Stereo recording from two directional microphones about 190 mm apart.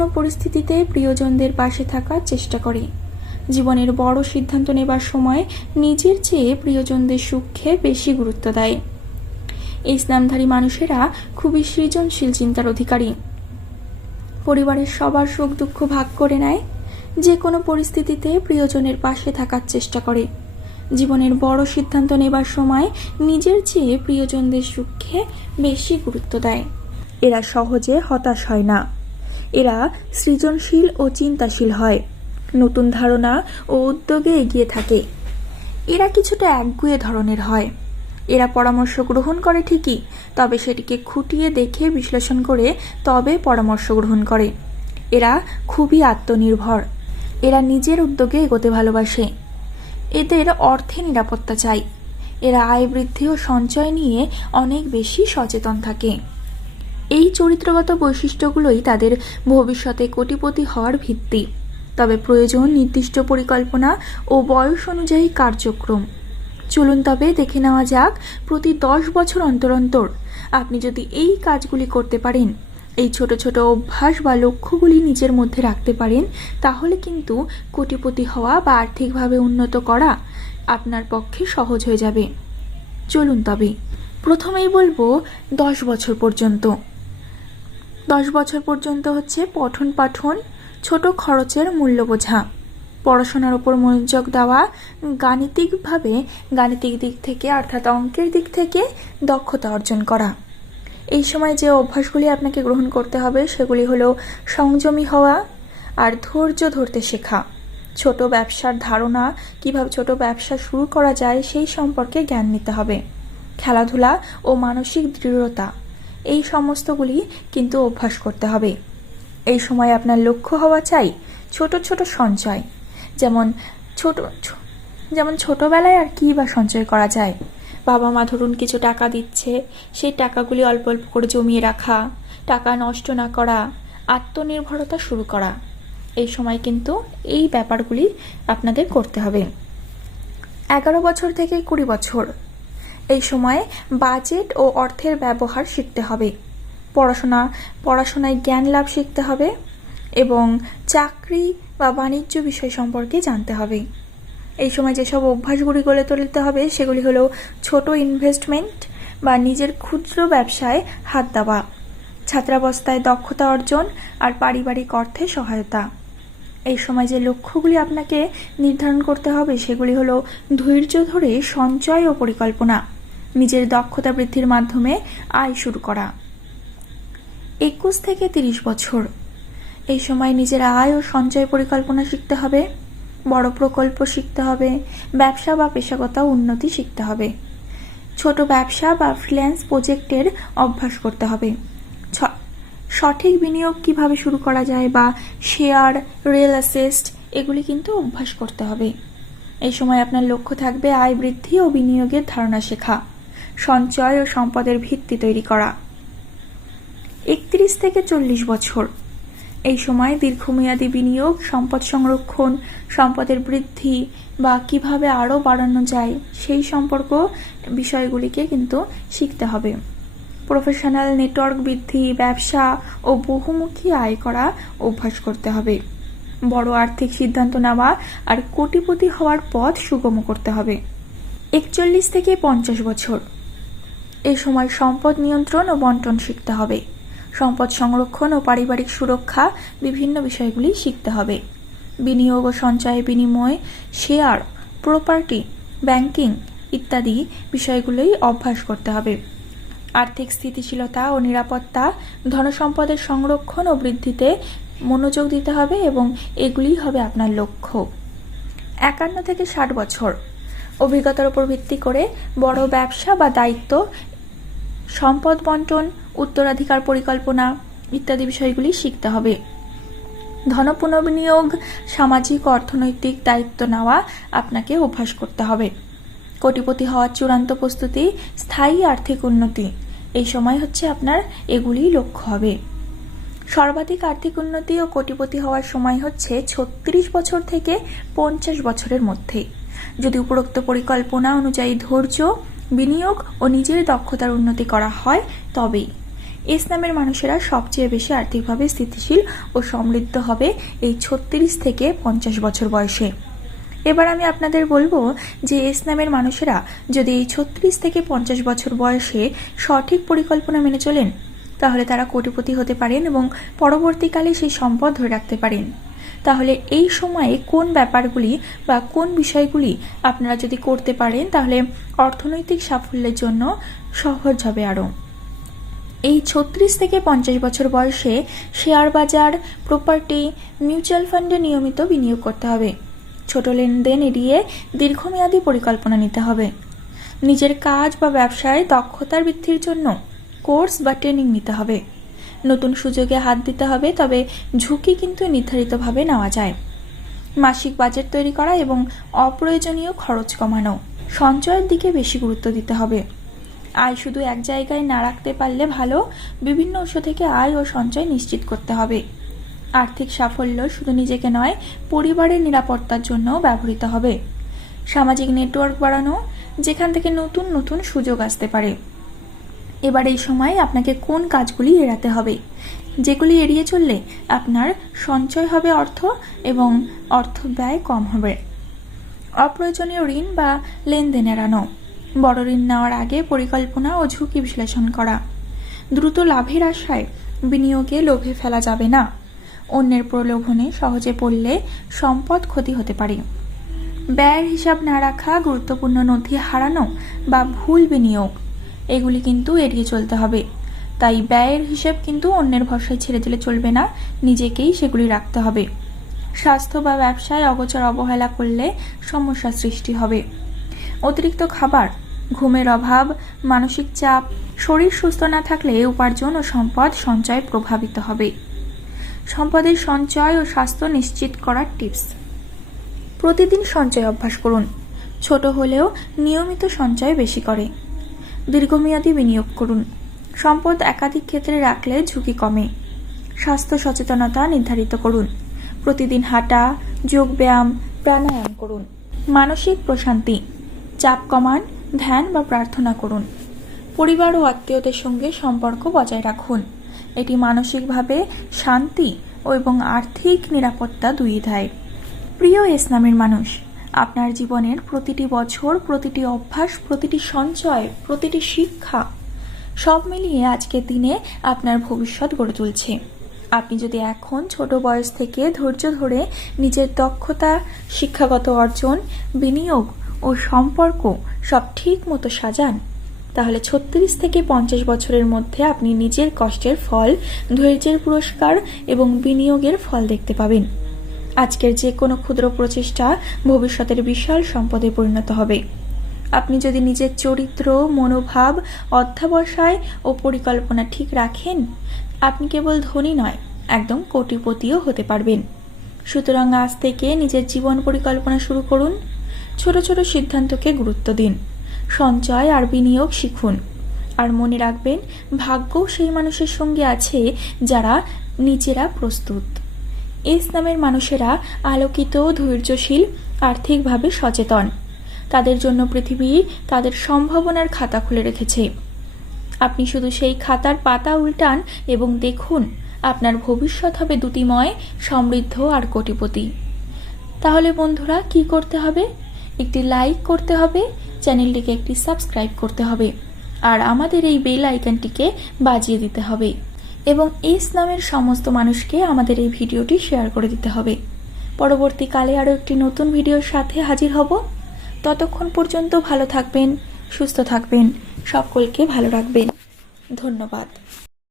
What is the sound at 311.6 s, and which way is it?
A woman's voice, 15° left (ahead or behind).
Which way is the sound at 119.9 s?
15° left (ahead or behind).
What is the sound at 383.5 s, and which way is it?
A woman's voice, 20° left (ahead or behind).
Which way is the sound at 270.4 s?
15° left (ahead or behind).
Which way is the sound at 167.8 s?
15° left (ahead or behind).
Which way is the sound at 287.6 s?
15° left (ahead or behind).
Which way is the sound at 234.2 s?
15° left (ahead or behind).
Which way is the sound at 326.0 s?
20° left (ahead or behind).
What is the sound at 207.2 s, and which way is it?
Speech, 15° left (ahead or behind).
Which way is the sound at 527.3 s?
20° left (ahead or behind).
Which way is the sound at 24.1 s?
20° left (ahead or behind).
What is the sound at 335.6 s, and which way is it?
A woman's voice, 20° left (ahead or behind).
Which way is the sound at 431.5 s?
20° left (ahead or behind).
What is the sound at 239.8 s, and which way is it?
A woman's voice, 20° left (ahead or behind).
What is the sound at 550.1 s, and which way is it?
A woman's voice, 30° left (ahead or behind).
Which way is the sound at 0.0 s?
15° left (ahead or behind).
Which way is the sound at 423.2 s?
15° left (ahead or behind).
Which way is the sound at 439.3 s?
20° left (ahead or behind).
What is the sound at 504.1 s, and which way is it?
A woman's voice, 25° left (ahead or behind).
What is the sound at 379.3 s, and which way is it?
A woman's voice, 15° left (ahead or behind).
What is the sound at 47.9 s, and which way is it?
A woman's voice, 15° left (ahead or behind).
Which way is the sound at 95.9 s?
20° left (ahead or behind).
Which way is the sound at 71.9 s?
20° left (ahead or behind).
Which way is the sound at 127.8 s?
25° left (ahead or behind).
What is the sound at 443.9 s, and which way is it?
A woman's voice, 25° left (ahead or behind).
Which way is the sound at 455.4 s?
15° left (ahead or behind).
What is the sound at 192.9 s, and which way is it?
A woman's voice, 15° left (ahead or behind).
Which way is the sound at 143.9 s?
20° left (ahead or behind).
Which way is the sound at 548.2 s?
30° left (ahead or behind).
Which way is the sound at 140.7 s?
20° left (ahead or behind).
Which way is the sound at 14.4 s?
20° left (ahead or behind).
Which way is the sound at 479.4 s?
25° left (ahead or behind).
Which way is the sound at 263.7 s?
20° left (ahead or behind).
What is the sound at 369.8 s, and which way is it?
A woman's voice, 20° left (ahead or behind).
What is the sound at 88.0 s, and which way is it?
A woman's voice, 20° left (ahead or behind).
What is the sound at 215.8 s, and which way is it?
A woman's voice, 20° left (ahead or behind).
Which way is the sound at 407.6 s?
20° left (ahead or behind).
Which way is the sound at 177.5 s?
15° left (ahead or behind).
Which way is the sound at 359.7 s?
20° left (ahead or behind).